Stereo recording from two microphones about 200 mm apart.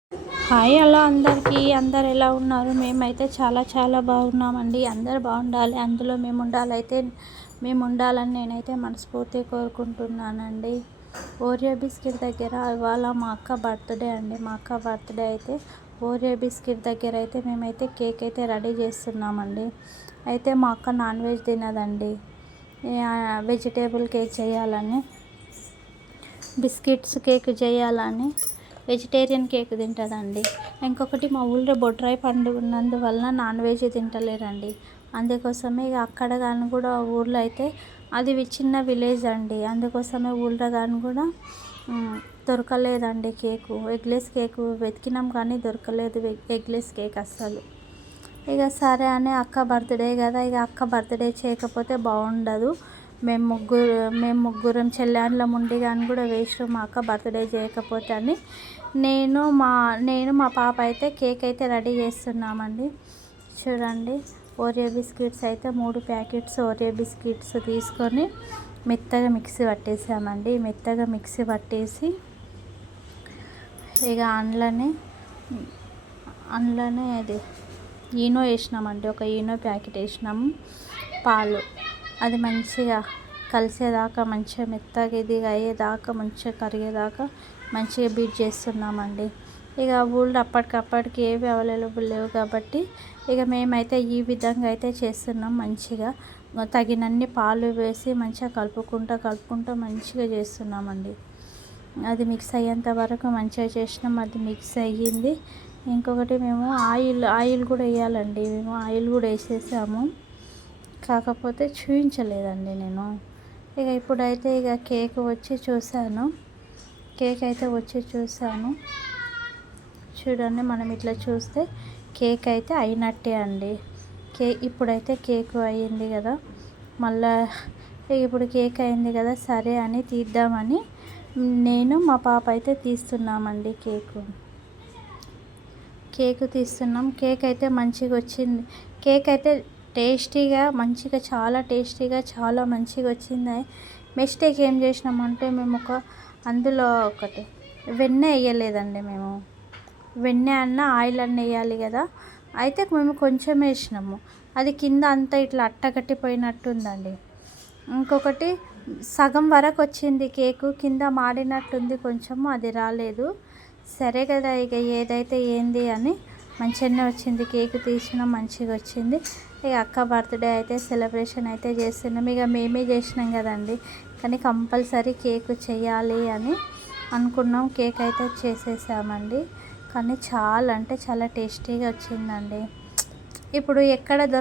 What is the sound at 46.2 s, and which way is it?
A woman's voice, 15° right (ahead or behind).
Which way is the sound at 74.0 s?
15° right (ahead or behind).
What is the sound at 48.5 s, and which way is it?
A woman's voice, 15° right (ahead or behind).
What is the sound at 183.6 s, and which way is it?
A woman's voice, 15° right (ahead or behind).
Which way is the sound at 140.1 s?
20° right (ahead or behind).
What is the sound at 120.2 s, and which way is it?
A woman's voice, 10° right (ahead or behind).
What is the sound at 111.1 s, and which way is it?
Speech, 20° right (ahead or behind).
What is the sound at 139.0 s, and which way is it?
Speech, 20° right (ahead or behind).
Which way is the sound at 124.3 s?
20° right (ahead or behind).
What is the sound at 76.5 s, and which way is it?
A woman's voice, 20° right (ahead or behind).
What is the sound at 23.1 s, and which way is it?
A woman's voice, 15° right (ahead or behind).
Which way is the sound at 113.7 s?
20° right (ahead or behind).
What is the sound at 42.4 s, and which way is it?
A woman's voice, 10° right (ahead or behind).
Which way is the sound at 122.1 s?
20° right (ahead or behind).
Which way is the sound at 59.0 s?
15° right (ahead or behind).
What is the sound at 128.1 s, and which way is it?
A woman's voice, 15° right (ahead or behind).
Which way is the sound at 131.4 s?
15° right (ahead or behind).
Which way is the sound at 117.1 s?
20° right (ahead or behind).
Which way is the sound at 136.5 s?
Centre (ahead or behind).